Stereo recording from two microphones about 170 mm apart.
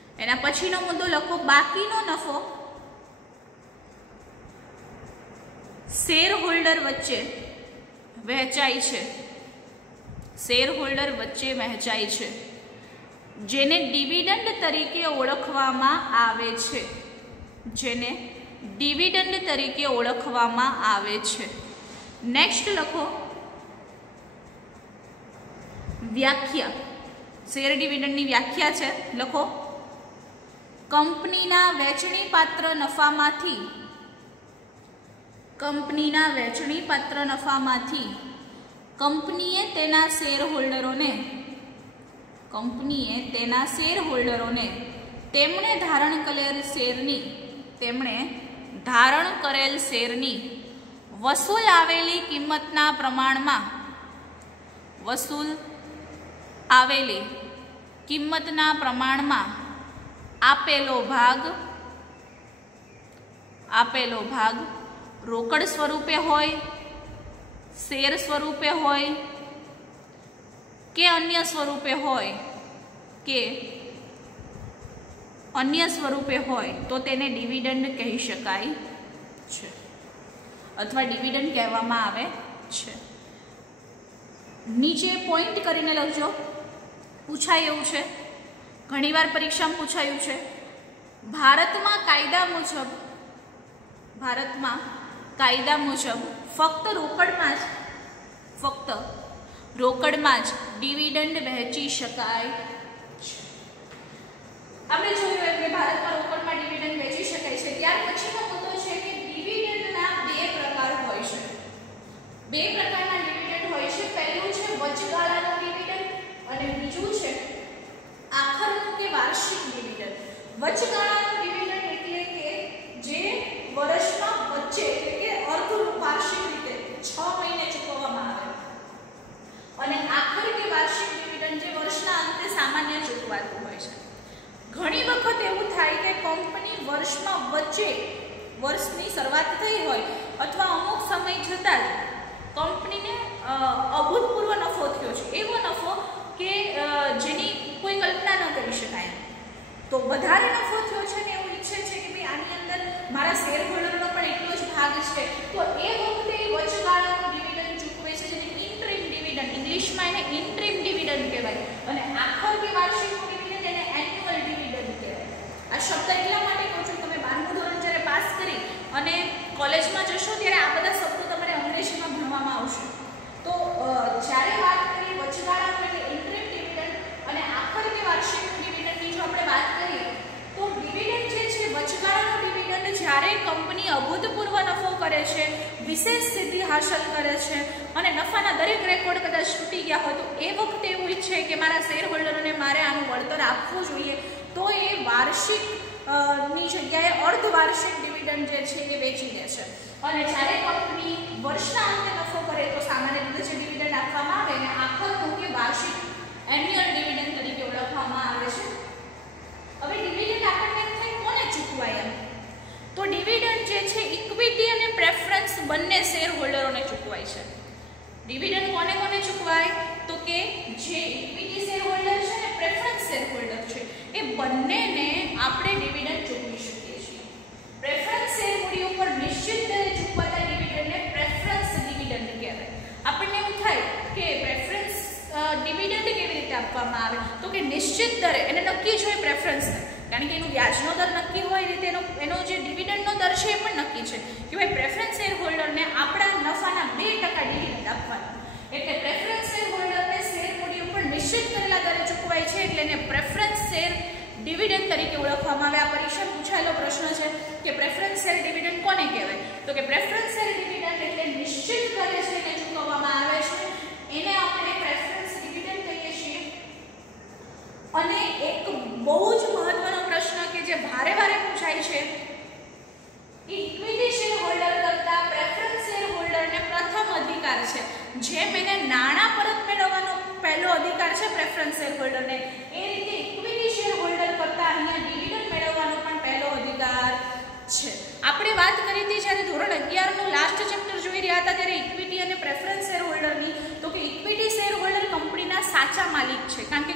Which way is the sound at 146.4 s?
5° right (ahead or behind).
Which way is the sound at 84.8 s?
20° right (ahead or behind).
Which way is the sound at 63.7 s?
Centre (ahead or behind).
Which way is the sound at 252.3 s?
10° right (ahead or behind).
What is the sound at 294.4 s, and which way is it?
A woman's voice, 15° right (ahead or behind).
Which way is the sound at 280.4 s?
10° right (ahead or behind).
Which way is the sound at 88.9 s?
5° left (ahead or behind).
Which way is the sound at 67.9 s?
5° left (ahead or behind).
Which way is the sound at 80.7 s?
20° right (ahead or behind).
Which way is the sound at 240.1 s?
10° right (ahead or behind).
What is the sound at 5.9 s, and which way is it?
A woman's voice, 10° right (ahead or behind).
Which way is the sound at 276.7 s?
Centre (ahead or behind).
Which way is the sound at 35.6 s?
10° right (ahead or behind).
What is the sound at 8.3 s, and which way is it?
A woman's voice, 10° right (ahead or behind).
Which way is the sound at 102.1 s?
25° left (ahead or behind).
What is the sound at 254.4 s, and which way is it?
A woman's voice, 5° right (ahead or behind).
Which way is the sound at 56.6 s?
Centre (ahead or behind).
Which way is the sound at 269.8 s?
10° right (ahead or behind).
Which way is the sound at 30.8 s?
20° right (ahead or behind).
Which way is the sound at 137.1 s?
20° right (ahead or behind).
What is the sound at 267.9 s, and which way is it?
A woman's voice, 20° right (ahead or behind).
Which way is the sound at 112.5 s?
25° right (ahead or behind).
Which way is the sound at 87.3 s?
15° right (ahead or behind).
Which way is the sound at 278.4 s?
Centre (ahead or behind).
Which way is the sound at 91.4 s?
10° left (ahead or behind).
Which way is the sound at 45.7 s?
25° right (ahead or behind).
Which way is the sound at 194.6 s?
20° right (ahead or behind).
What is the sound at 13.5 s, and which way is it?
A woman's voice, 5° left (ahead or behind).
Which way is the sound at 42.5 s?
25° right (ahead or behind).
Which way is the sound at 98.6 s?
10° right (ahead or behind).